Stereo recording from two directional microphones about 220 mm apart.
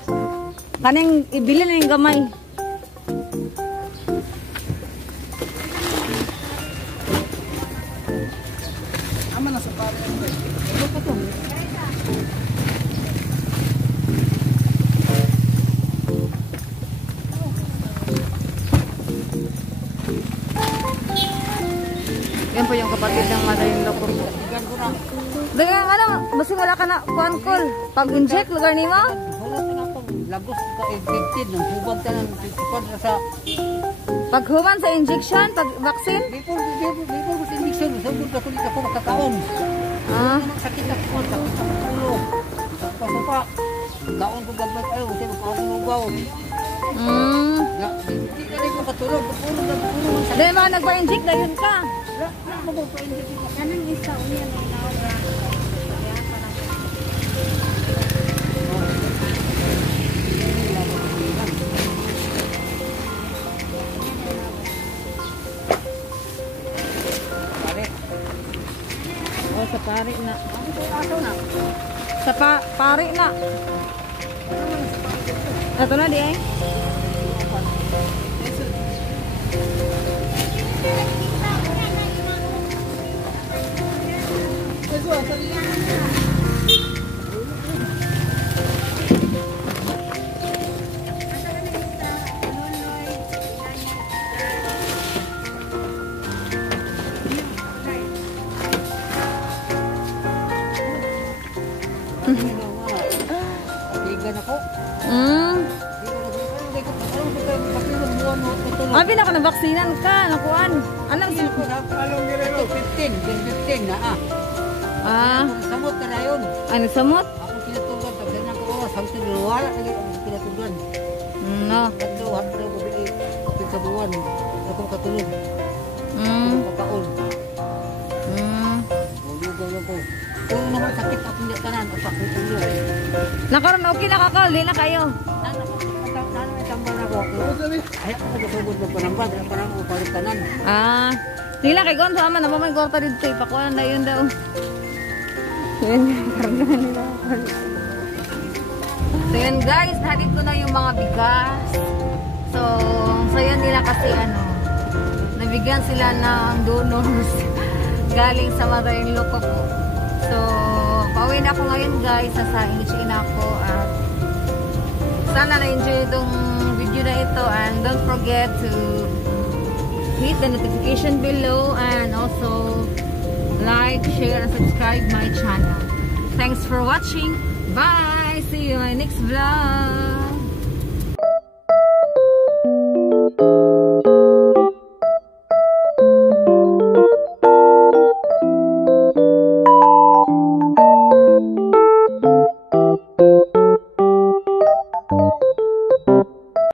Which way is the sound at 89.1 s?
45° left (ahead or behind).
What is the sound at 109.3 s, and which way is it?
Speech, 25° left (ahead or behind).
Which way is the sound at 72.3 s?
30° left (ahead or behind).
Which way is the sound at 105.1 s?
20° left (ahead or behind).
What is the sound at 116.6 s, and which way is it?
Speech, 30° left (ahead or behind).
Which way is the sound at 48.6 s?
Centre (ahead or behind).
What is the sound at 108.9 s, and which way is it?
Music, 25° left (ahead or behind).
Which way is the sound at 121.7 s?
30° left (ahead or behind).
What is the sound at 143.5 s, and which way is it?
Music, 35° left (ahead or behind).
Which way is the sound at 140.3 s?
25° left (ahead or behind).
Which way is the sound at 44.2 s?
5° left (ahead or behind).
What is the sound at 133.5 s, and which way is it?
Speech, 30° left (ahead or behind).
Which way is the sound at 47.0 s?
20° left (ahead or behind).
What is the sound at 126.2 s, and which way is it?
Music, 30° left (ahead or behind).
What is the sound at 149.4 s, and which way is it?
A woman's voice, 5° left (ahead or behind).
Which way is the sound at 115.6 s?
Centre (ahead or behind).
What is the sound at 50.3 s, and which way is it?
Speech, 20° left (ahead or behind).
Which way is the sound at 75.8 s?
25° left (ahead or behind).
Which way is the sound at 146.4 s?
10° left (ahead or behind).